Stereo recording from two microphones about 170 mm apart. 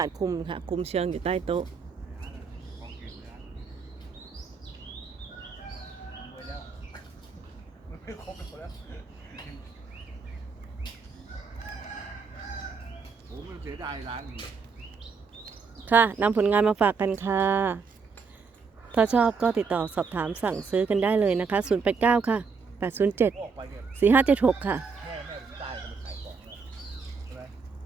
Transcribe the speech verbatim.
คุมค่ะคุมเชืองอยู่ใต้โต๊ะผมมันเสียดายร้านนี้ค่ะนำผลงานมาฝากกันค่ะถ้าชอบก็ติดต่อสอบถามสั่งซื้อกันได้เลยนะคะศูนย์ แปด เก้าค่ะแปด ศูนย์ เจ็ด สี่ ห้า เจ็ด หกค่ะ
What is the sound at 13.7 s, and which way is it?
Speech, 25° right (ahead or behind).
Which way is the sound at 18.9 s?
5° right (ahead or behind).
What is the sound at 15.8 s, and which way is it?
Speech, 10° right (ahead or behind).